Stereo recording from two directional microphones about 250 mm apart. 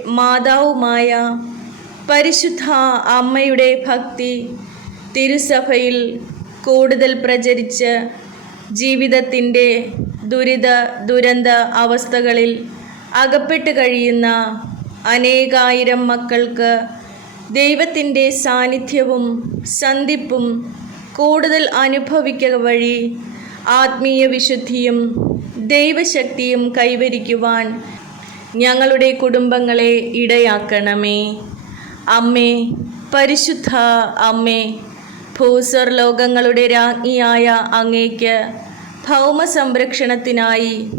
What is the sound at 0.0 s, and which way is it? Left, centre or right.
A woman's voice, right.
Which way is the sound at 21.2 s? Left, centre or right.
Right.